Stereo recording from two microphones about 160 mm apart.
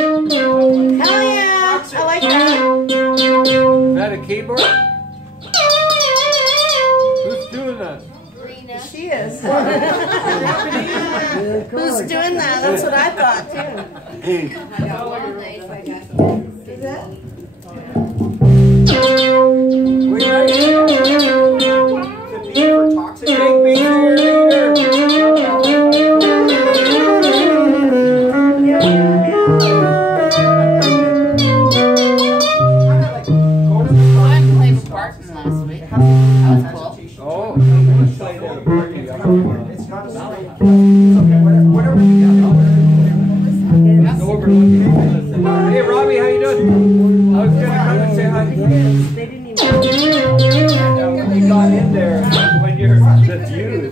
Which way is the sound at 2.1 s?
35° right (ahead or behind).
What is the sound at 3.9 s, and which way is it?
Music, 10° right (ahead or behind).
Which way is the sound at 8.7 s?
55° left (ahead or behind).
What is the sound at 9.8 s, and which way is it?
A woman's voice, 65° left (ahead or behind).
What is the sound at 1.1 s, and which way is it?
Baby cry, 55° left (ahead or behind).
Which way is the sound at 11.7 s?
65° left (ahead or behind).